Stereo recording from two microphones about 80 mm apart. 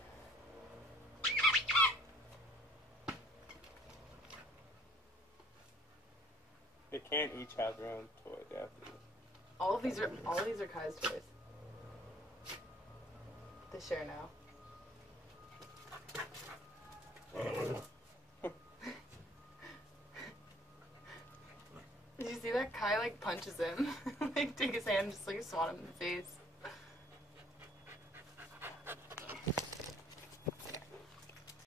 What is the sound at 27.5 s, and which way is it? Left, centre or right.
Dog, right.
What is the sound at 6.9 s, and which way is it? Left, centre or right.
Speech, left.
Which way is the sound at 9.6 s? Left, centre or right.
Centre.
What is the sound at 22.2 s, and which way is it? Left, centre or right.
A woman's voice, centre.